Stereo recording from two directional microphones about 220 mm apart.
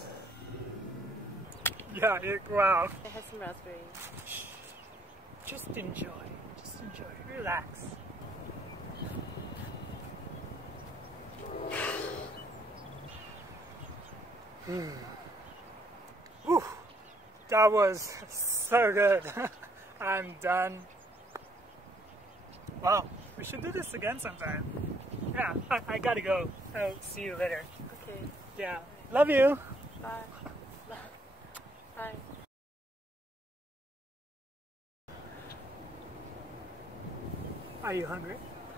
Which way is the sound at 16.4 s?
15° right (ahead or behind).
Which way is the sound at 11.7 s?
5° left (ahead or behind).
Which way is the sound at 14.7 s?
15° right (ahead or behind).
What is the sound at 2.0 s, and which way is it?
Speech, 10° right (ahead or behind).